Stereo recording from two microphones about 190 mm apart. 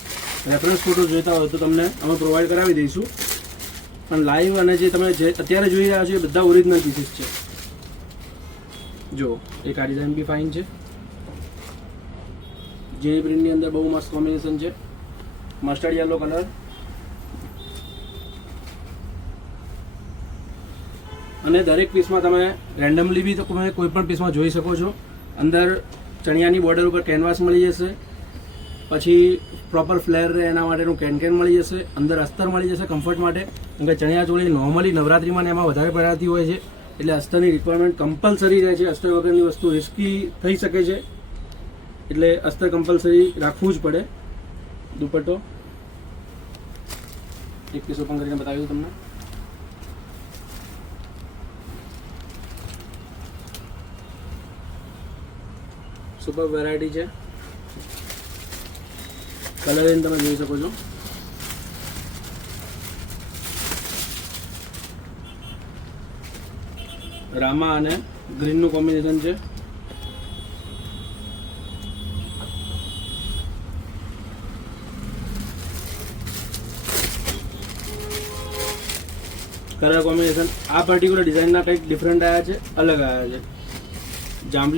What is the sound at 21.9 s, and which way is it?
A man's voice, 30° right (ahead or behind).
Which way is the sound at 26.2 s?
40° right (ahead or behind).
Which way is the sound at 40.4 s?
30° right (ahead or behind).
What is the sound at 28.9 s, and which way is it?
A man's voice, 35° right (ahead or behind).